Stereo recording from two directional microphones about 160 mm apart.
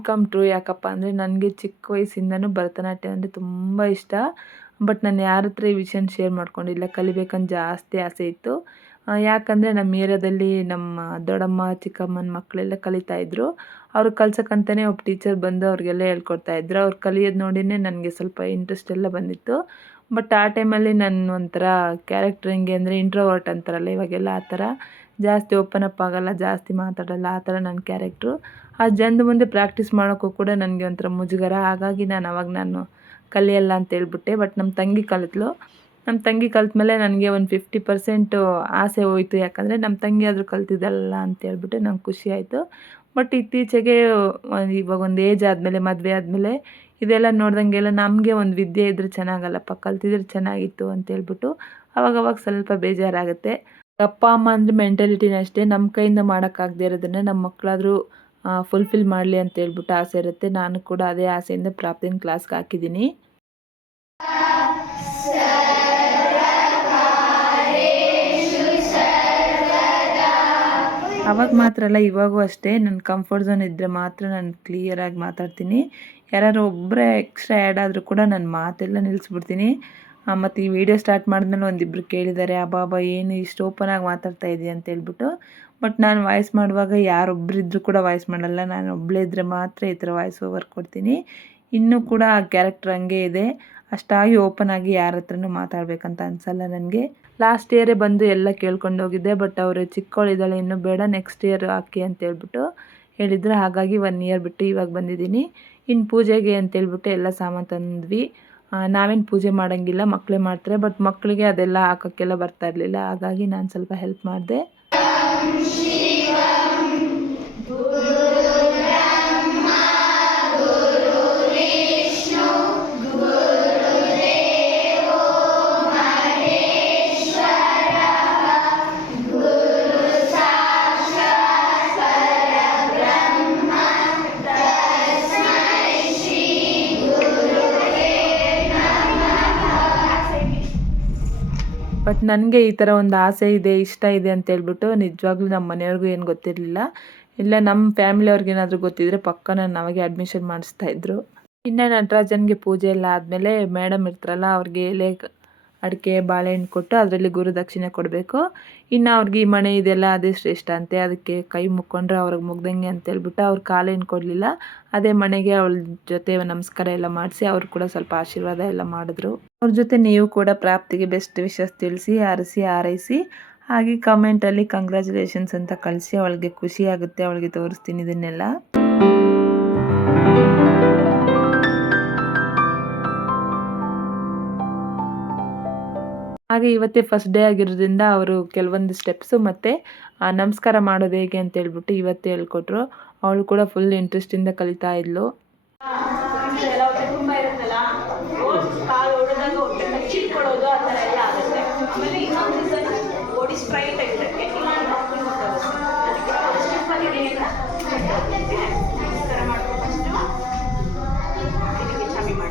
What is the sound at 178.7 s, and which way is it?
Music, centre (ahead or behind).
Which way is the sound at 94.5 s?
20° right (ahead or behind).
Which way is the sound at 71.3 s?
20° right (ahead or behind).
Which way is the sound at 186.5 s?
25° right (ahead or behind).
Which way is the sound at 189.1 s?
20° right (ahead or behind).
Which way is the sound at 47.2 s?
10° right (ahead or behind).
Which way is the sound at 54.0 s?
30° right (ahead or behind).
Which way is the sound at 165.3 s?
20° right (ahead or behind).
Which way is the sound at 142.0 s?
20° right (ahead or behind).